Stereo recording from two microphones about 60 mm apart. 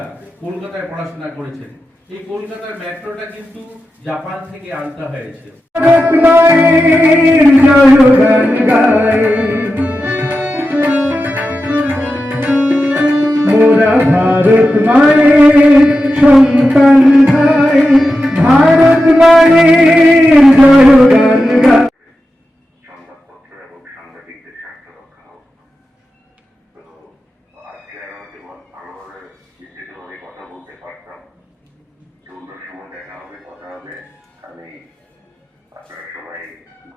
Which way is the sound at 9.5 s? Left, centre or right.
Right.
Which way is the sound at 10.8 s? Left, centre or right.
Right.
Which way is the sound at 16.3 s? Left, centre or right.
Centre.